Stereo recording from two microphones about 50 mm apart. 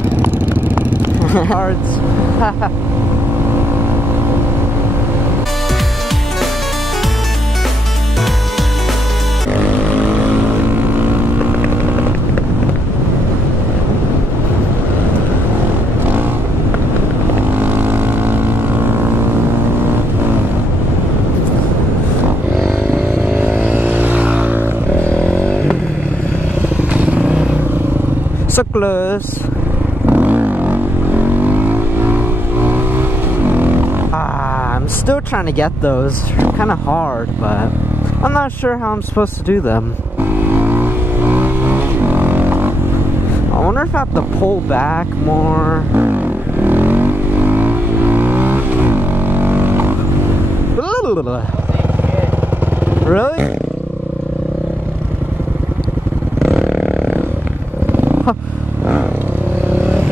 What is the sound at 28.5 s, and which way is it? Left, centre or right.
Speech, left.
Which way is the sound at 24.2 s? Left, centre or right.
Right.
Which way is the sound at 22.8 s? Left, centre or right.
Right.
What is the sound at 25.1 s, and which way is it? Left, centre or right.
Vehicle, left.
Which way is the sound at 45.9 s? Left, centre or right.
Right.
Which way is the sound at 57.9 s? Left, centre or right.
Right.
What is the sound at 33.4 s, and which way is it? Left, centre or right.
Music, right.